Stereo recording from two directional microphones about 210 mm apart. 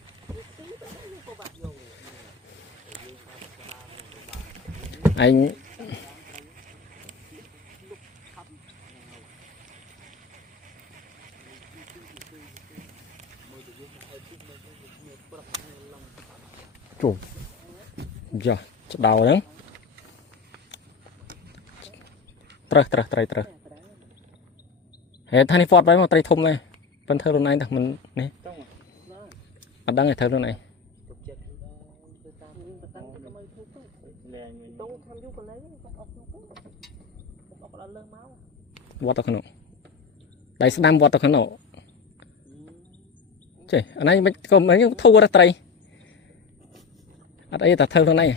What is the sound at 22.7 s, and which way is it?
Speech, 60° left (ahead or behind).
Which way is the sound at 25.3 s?
60° left (ahead or behind).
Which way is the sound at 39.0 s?
55° left (ahead or behind).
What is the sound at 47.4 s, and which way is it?
Speech, 60° left (ahead or behind).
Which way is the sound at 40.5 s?
55° left (ahead or behind).